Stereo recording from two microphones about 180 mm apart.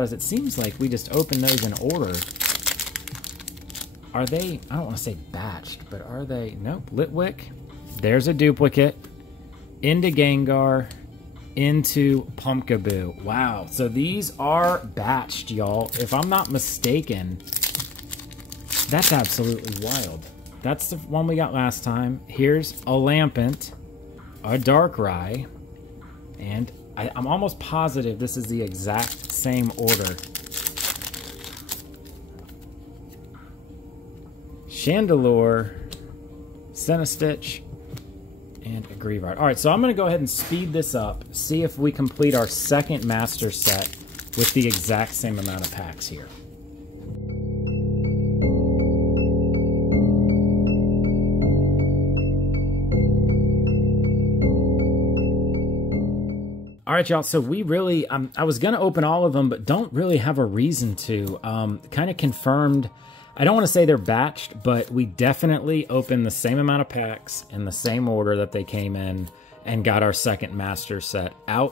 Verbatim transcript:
Because it seems like we just open those in order. Are they, I don't want to say batched, but are they, nope, Litwick. There's a duplicate. Into Gengar. Into Pumpkaboo. Wow, so these are batched, y'all. If I'm not mistaken, that's absolutely wild. That's the one we got last time. Here's a Lampent, a Darkrai, and I, I'm almost positive this is the exact same order. Chandelure, Sinistitch, and a Greavard. All right, so I'm going to go ahead and speed this up, see if we complete our second master set with the exact same amount of packs here. All right, y'all, so we really, um, I was going to open all of them, but don't really have a reason to. Um, kind of confirmed, I don't want to say they're batched, but we definitely opened the same amount of packs in the same order that they came in and got our second master set out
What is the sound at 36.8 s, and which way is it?
Speech, 55° left (ahead or behind).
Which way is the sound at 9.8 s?
50° left (ahead or behind).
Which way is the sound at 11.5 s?
55° left (ahead or behind).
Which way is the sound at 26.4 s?
50° left (ahead or behind).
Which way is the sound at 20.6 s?
40° left (ahead or behind).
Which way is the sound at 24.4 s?
55° left (ahead or behind).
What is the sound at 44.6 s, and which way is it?
Speech, 35° left (ahead or behind).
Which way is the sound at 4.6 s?
25° left (ahead or behind).